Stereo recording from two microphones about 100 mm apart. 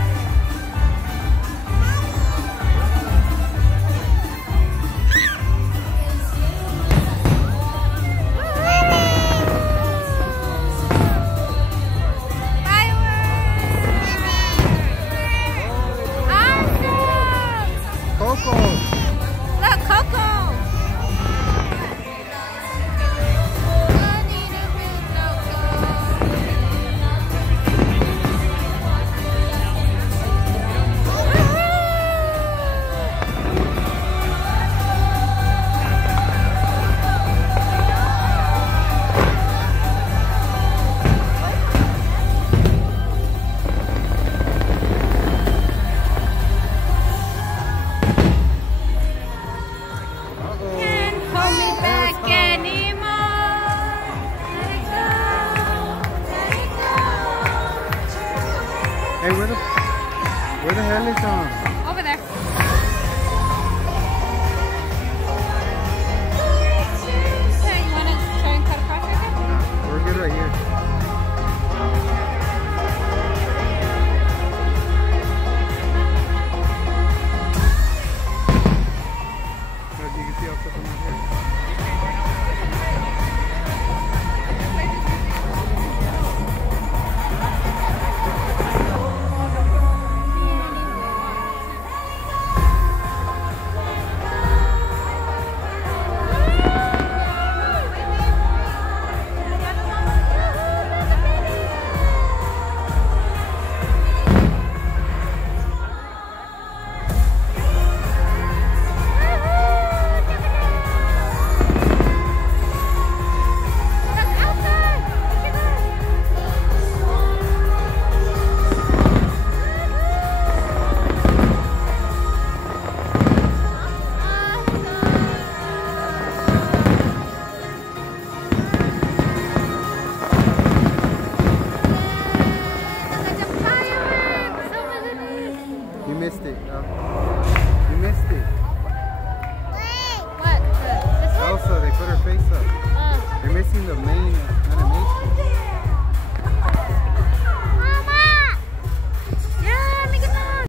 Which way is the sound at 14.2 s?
65° left (ahead or behind).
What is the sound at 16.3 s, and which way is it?
Music, 20° right (ahead or behind).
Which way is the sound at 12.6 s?
25° right (ahead or behind).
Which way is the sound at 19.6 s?
30° right (ahead or behind).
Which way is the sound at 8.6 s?
90° left.